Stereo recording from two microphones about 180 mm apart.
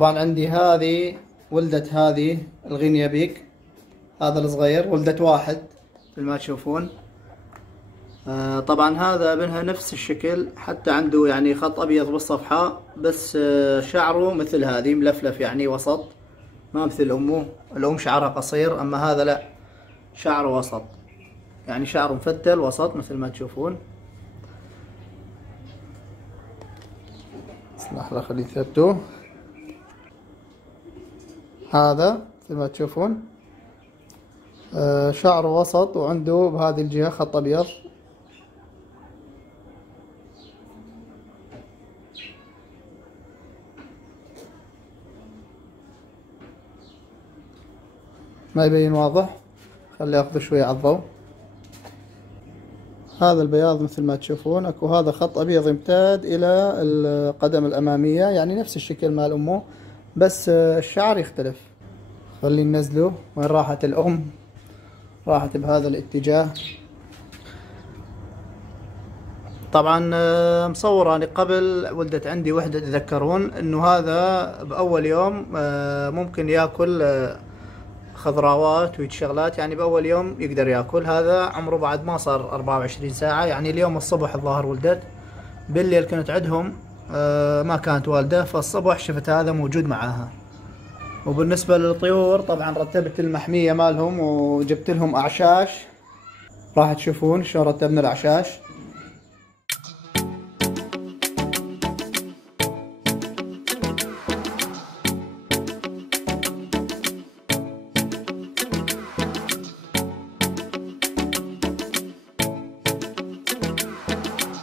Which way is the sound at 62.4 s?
20° left (ahead or behind).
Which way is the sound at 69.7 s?
Centre (ahead or behind).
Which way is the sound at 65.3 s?
10° left (ahead or behind).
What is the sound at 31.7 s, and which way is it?
Speech, 20° left (ahead or behind).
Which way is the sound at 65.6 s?
25° left (ahead or behind).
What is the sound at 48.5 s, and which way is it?
A man's voice, 20° left (ahead or behind).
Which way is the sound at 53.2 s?
20° left (ahead or behind).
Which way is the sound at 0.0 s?
5° left (ahead or behind).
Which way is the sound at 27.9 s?
10° left (ahead or behind).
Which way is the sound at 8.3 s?
5° left (ahead or behind).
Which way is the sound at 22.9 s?
10° left (ahead or behind).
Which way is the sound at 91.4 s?
5° left (ahead or behind).